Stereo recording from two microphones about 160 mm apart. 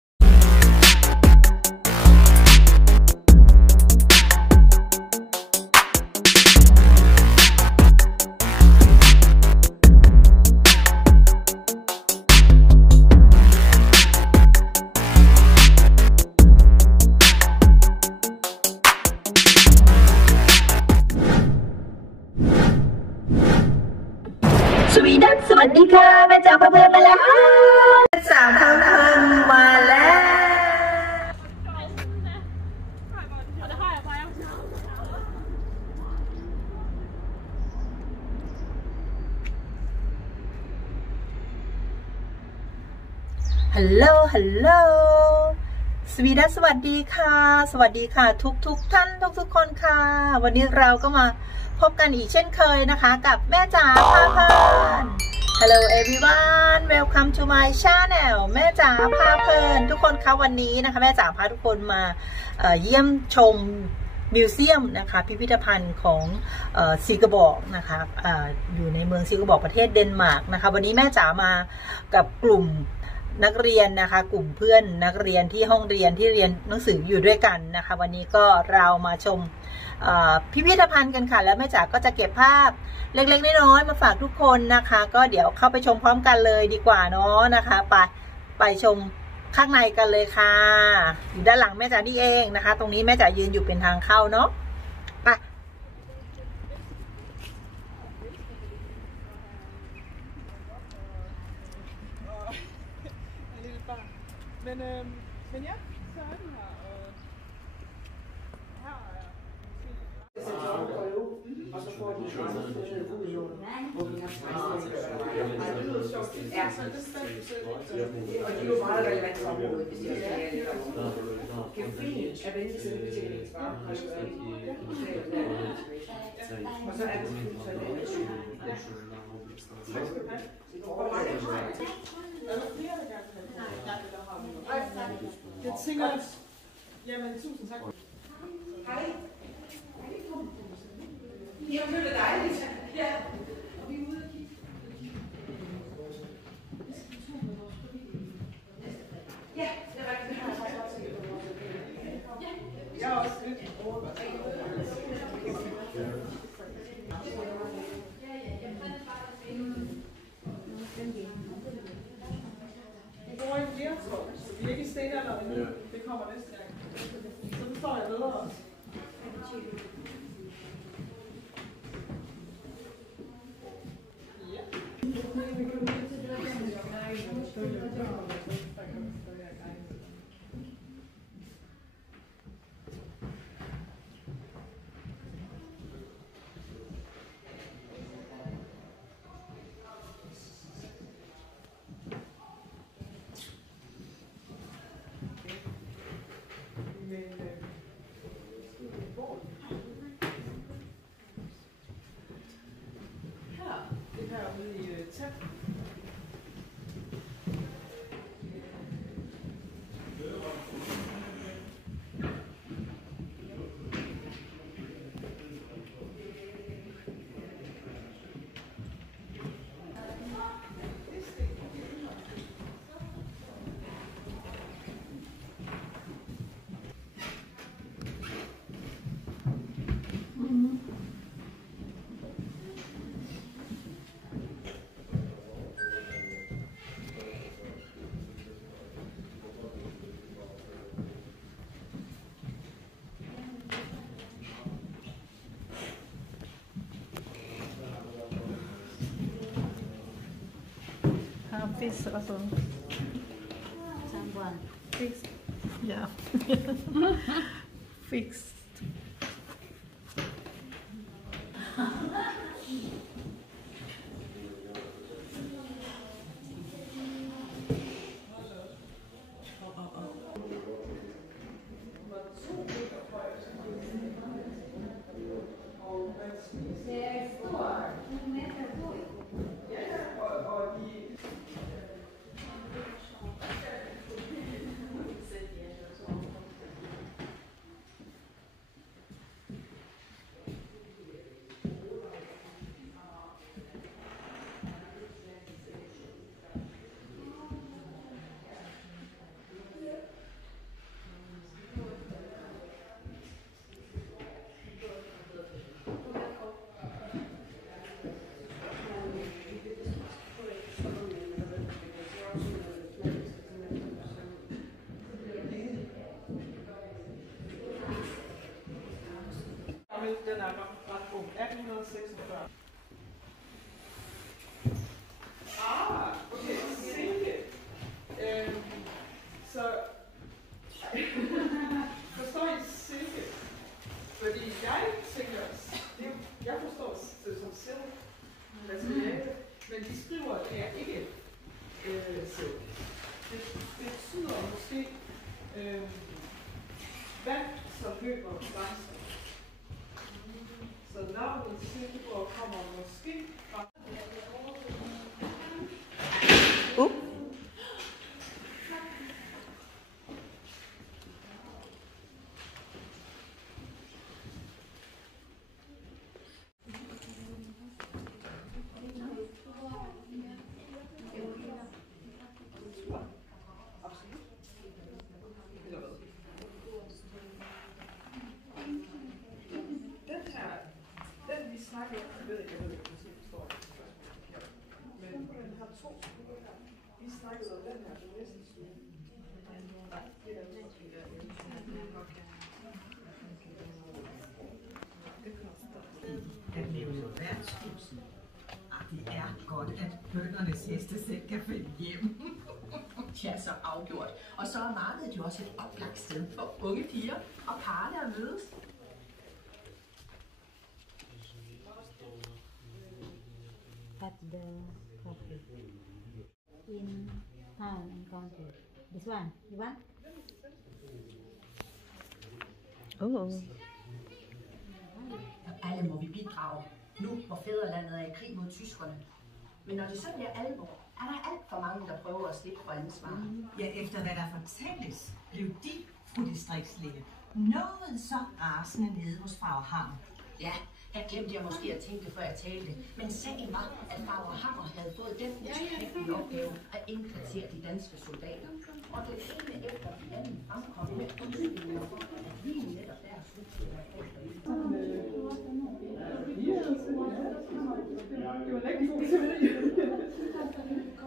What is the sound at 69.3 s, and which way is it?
A woman's voice, 25° right (ahead or behind).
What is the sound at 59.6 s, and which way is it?
A woman's voice, 20° right (ahead or behind).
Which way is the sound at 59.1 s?
Centre (ahead or behind).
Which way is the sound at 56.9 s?
20° right (ahead or behind).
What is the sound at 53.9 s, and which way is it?
Music, centre (ahead or behind).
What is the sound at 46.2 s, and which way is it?
A woman's voice, 20° right (ahead or behind).